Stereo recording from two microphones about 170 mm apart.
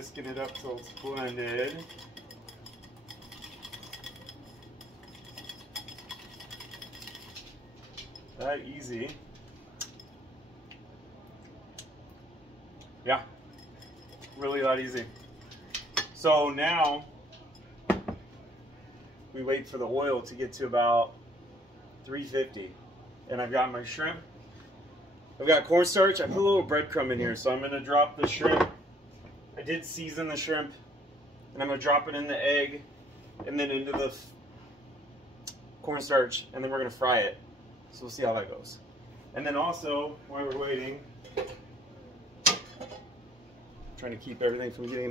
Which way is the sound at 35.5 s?
20° right (ahead or behind).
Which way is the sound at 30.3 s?
20° right (ahead or behind).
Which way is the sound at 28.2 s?
5° left (ahead or behind).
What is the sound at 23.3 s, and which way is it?
Speech, 20° right (ahead or behind).